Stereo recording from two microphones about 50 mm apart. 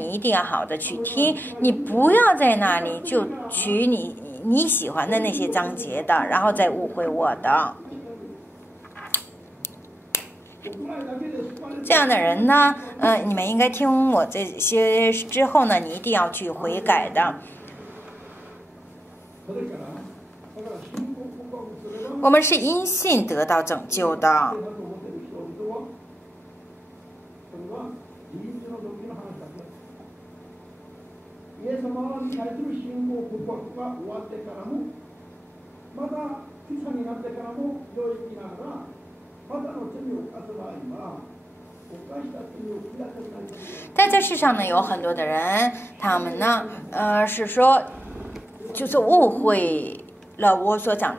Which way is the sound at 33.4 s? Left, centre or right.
Centre.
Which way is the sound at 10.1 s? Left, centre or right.
Left.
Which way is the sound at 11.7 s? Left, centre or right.
Left.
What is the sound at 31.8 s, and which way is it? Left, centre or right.
Speech, centre.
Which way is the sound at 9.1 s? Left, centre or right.
Left.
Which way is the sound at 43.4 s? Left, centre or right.
Left.